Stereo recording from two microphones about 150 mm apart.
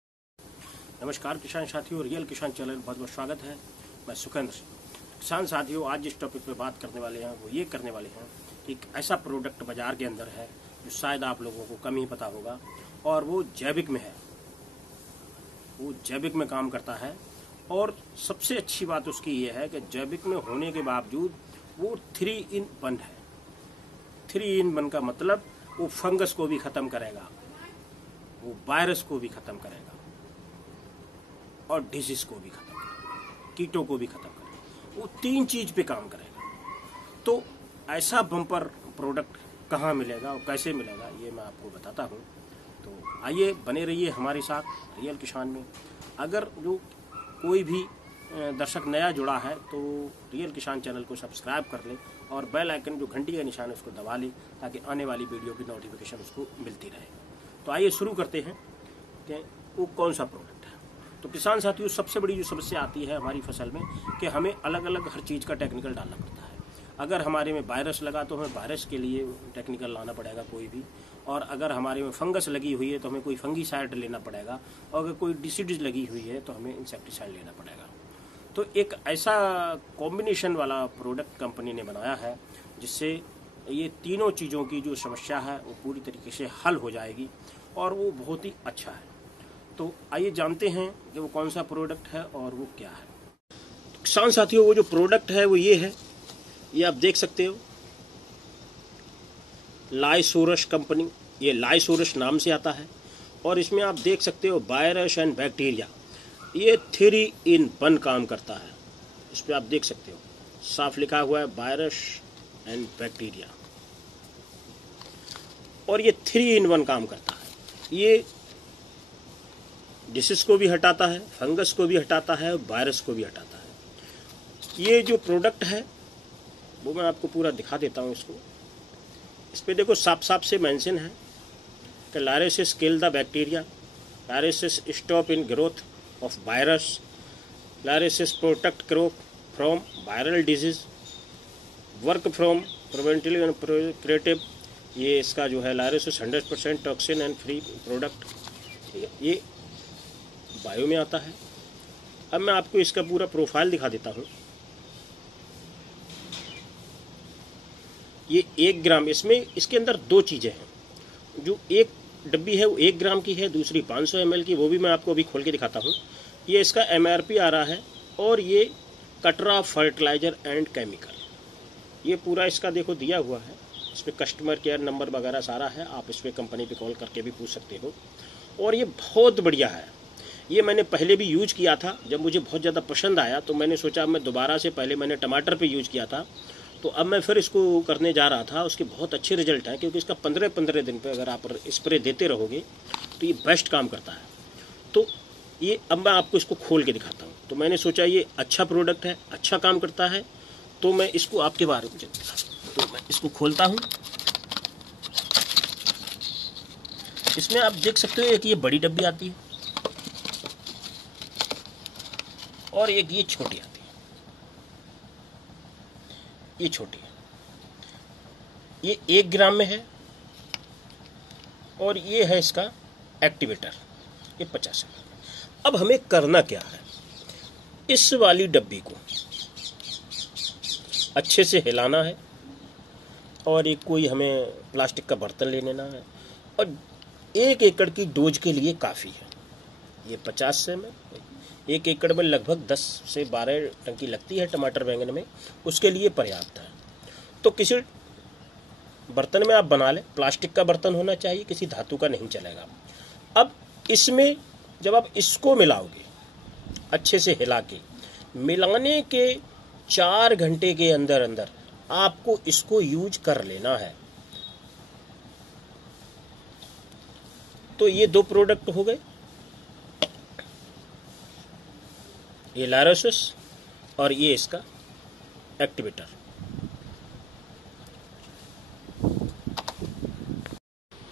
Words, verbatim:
नमस्कार किसान साथियों, रियल किसान चैनल में बहुत बहुत स्वागत है। मैं सुखेंद्र। किसान साथियों, आज जिस टॉपिक पे बात करने वाले हैं वो ये करने वाले हैं कि एक ऐसा प्रोडक्ट बाजार के अंदर है जो शायद आप लोगों को कम ही पता होगा, और वो जैविक में है। वो जैविक में काम करता है, और सबसे अच्छी बात उसकी ये है कि जैविक में होने के बावजूद वो थ्री इन वन है। थ्री इन वन का मतलब वो फंगस को भी खत्म करेगा, वो वायरस को भी खत्म करेगा, और डिजीज को भी खत्म करेगा, कीटों को भी खत्म करेगा। वो तीन चीज पे काम करेगा। तो ऐसा बम्पर प्रोडक्ट कहाँ मिलेगा और कैसे मिलेगा, ये मैं आपको बताता हूँ। तो आइए बने रहिए हमारे साथ रियल किसान में। अगर जो कोई भी दर्शक नया जुड़ा है तो रियल किसान चैनल को सब्सक्राइब कर ले, और बेल आइकन जो घंटी का निशान है उसको दबा ले, ताकि आने वाली वीडियो की नोटिफिकेशन उसको मिलती रहे। तो आइए शुरू करते हैं कि वो कौन सा प्रोडक्ट है। तो किसान साथियों, सबसे बड़ी जो समस्या आती है हमारी फसल में कि हमें अलग अलग हर चीज़ का टेक्निकल डालना पड़ता है। अगर हमारे में वायरस लगा तो हमें वायरस के लिए टेक्निकल लाना पड़ेगा कोई भी, और अगर हमारे में फंगस लगी हुई है तो हमें कोई फंगीसाइड लेना पड़ेगा, और अगर कोई डिसीज लगी हुई है तो हमें इंसेक्टिसाइड लेना पड़ेगा। तो एक ऐसा कॉम्बिनेशन वाला प्रोडक्ट कंपनी ने बनाया है जिससे ये तीनों चीज़ों की जो समस्या है वो पूरी तरीके से हल हो जाएगी, और वो बहुत ही अच्छा है। तो आइए जानते हैं कि वो कौन सा प्रोडक्ट है और वो क्या है। तो किसान साथियों, वो जो प्रोडक्ट है वो ये है, ये आप देख सकते हो, लाइसोरस कंपनी। ये लाइसोरस नाम से आता है, और इसमें आप देख सकते हो वायरस एंड बैक्टीरिया, ये थ्री इन वन काम करता है। इस पर आप देख सकते हो साफ लिखा हुआ है वायरस एंड बैक्टीरिया, और ये थ्री इन वन काम करता है। ये डिसीज को भी हटाता है, फंगस को भी हटाता है, वायरस को भी हटाता है। ये जो प्रोडक्ट है वो मैं आपको पूरा दिखा देता हूँ इसको। इस पे देखो साफ साफ से मेंशन है कि lysis kill the bacteria, lysis stop in growth of virus, lysis protect crop from viral disease, work from preventive and creative. ये इसका जो है lysis hundred percent toxin and free product, ये बायो में आता है। अब मैं आपको इसका पूरा प्रोफाइल दिखा देता हूँ। ये एक ग्राम, इसमें इसके अंदर दो चीज़ें हैं। जो एक डब्बी है वो एक ग्राम की है, दूसरी पाँच सौ एम एल की, वो भी मैं आपको अभी खोल के दिखाता हूँ। ये इसका एम आर पी आ रहा है, और ये कटरा फर्टिलाइजर एंड केमिकल, ये पूरा इसका देखो दिया हुआ है। इस पर कस्टमर केयर नंबर वगैरह सारा है, आप इस पर कंपनी पे कॉल करके भी पूछ सकते हो। और ये बहुत बढ़िया है। ये मैंने पहले भी यूज किया था, जब मुझे बहुत ज़्यादा पसंद आया तो मैंने सोचा मैं दोबारा से, पहले मैंने टमाटर पे यूज किया था, तो अब मैं फिर इसको करने जा रहा था। उसके बहुत अच्छे रिजल्ट हैं, क्योंकि इसका पंद्रह पंद्रह दिन पे अगर आप स्प्रे देते रहोगे तो ये बेस्ट काम करता है। तो ये अब मैं आपको इसको खोल के दिखाता हूँ। तो मैंने सोचा ये अच्छा प्रोडक्ट है, अच्छा काम करता है, तो मैं इसको आपके बारे में तो मैं इसको खोलता हूँ। इसमें आप देख सकते हो एक ये बड़ी डब्बी आती है, और एक ये छोटी आती है। ये छोटी है, ये एक ग्राम में है, और ये है इसका एक्टिवेटर, ये पचास एम एल। अब हमें करना क्या है, इस वाली डब्बी को अच्छे से हिलाना है, और एक कोई हमें प्लास्टिक का बर्तन ले लेना है, और एक एकड़ की डोज के लिए काफ़ी है। ये पचास एम एल, एक एकड़ में लगभग दस से बारह टंकी लगती है टमाटर बैंगन में, उसके लिए पर्याप्त है। तो किसी बर्तन में आप बना लें, प्लास्टिक का बर्तन होना चाहिए, किसी धातु का नहीं चलेगा। अब इसमें जब आप इसको मिलाओगे अच्छे से हिला के, मिलाने के चार घंटे के अंदर अंदर आपको इसको यूज कर लेना है। तो ये दो प्रोडक्ट हो गए, ये लायसिस और ये इसका एक्टिवेटर।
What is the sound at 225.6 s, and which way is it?
Speech, 20° right (ahead or behind).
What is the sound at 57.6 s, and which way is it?
Speech, centre (ahead or behind).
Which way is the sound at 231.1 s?
10° right (ahead or behind).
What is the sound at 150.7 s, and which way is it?
Speech, 5° right (ahead or behind).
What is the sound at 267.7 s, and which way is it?
Speech, 20° right (ahead or behind).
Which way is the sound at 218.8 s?
20° right (ahead or behind).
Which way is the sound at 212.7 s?
15° right (ahead or behind).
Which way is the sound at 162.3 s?
10° right (ahead or behind).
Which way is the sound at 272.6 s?
15° right (ahead or behind).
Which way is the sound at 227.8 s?
10° right (ahead or behind).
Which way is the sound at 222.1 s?
20° right (ahead or behind).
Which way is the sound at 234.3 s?
25° right (ahead or behind).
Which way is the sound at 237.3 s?
30° right (ahead or behind).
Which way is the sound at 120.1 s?
5° right (ahead or behind).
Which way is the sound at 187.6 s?
5° right (ahead or behind).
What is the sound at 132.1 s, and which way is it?
Speech, centre (ahead or behind).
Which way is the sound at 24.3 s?
Centre (ahead or behind).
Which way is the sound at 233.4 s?
35° right (ahead or behind).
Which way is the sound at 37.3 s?
Centre (ahead or behind).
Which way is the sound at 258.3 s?
15° right (ahead or behind).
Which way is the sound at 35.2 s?
Centre (ahead or behind).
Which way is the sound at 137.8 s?
5° right (ahead or behind).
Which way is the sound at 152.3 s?
5° right (ahead or behind).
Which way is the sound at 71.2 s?
Centre (ahead or behind).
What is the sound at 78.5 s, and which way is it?
Speech, centre (ahead or behind).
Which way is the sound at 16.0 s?
Centre (ahead or behind).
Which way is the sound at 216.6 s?
20° right (ahead or behind).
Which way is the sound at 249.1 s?
25° right (ahead or behind).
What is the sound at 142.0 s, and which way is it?
Speech, 5° right (ahead or behind).